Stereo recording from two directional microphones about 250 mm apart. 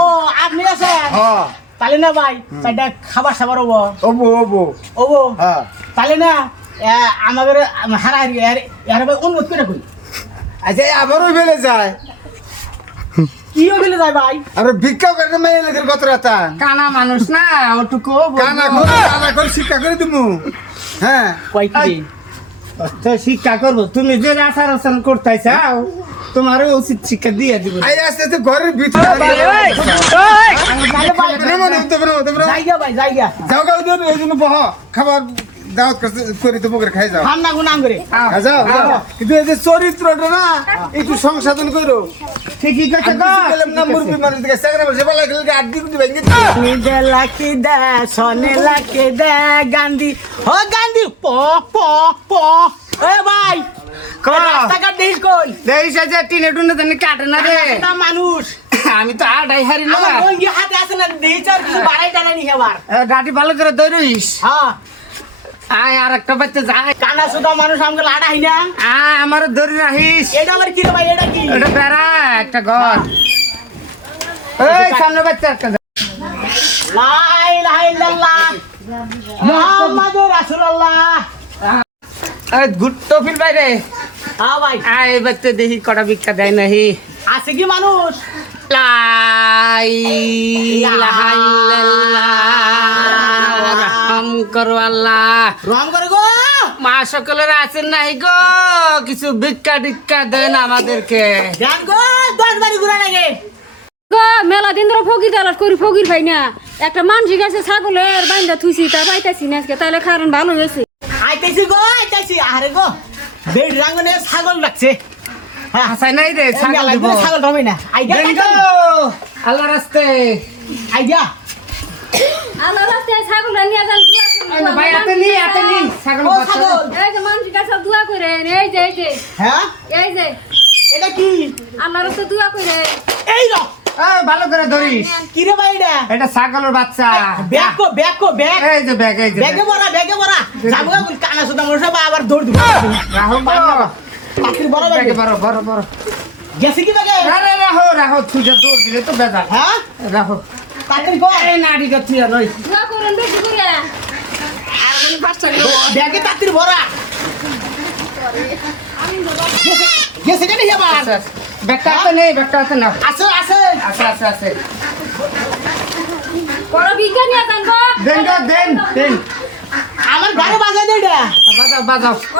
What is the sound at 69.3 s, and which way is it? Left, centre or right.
A woman's voice, centre.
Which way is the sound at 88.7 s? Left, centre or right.
Centre.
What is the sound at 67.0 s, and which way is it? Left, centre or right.
Speech, centre.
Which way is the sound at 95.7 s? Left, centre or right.
Centre.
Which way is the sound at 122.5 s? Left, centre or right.
Centre.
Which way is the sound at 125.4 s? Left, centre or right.
Centre.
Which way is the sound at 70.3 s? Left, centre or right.
Centre.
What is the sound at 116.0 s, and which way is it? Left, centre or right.
A woman's voice, centre.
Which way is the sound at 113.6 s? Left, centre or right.
Centre.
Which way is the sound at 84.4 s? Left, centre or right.
Centre.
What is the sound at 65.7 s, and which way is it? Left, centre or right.
A woman's voice, centre.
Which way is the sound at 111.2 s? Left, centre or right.
Centre.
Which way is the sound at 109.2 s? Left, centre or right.
Centre.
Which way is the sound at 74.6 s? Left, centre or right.
Centre.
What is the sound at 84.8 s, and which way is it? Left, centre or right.
A woman's voice, centre.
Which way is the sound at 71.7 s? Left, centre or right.
Centre.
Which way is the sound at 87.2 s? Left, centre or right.
Centre.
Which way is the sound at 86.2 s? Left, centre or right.
Centre.